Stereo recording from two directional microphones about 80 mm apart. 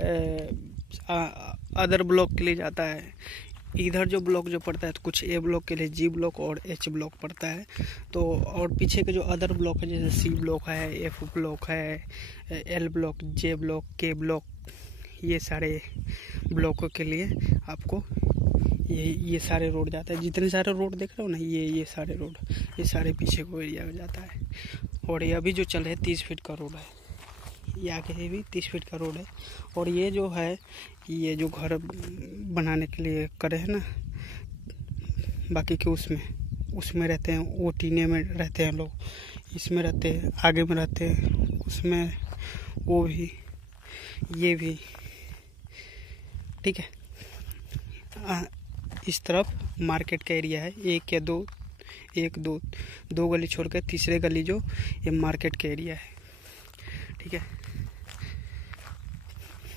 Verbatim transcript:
Other block के लिए जाता है। इधर जो ब्लॉक जो पड़ता है तो कुछ ए ब्लॉक के लिए जी ब्लॉक और एच ब्लॉक पड़ता है। तो और पीछे के जो अदर ब्लॉक है जैसे सी ब्लॉक है, एफ ब्लॉक है, एल ब्लॉक, जे ब्लॉक, के ब्लॉक, ये सारे ब्लॉकों के लिए आपको ये ये सारे रोड जाता है। जितने सारे रोड देख रहे हो ना, ये ये सारे रोड, ये सारे पीछे को एरिया में जाता है। और ये अभी जो चल रहा है तीस फीट का रोड है, ये आगे भी तीस फीट का रोड है। और ये जो है ये जो घर बनाने के लिए करे हैं ना, बाकी के उसमें उसमें रहते हैं, वो टीने में रहते हैं लोग, इसमें रहते हैं, आगे में रहते हैं, उसमें वो भी, ये भी, ठीक है। आ, इस तरफ मार्केट का एरिया है, एक या दो एक दो दो गली छोड़ कर तीसरे गली जो ये मार्केट का एरिया है, ठीक है।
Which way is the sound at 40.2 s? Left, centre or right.
Right.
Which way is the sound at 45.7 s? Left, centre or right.
Right.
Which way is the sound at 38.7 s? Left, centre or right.
Right.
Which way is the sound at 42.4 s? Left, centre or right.
Right.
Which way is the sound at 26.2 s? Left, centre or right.
Centre.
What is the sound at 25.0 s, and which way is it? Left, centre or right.
Speech, centre.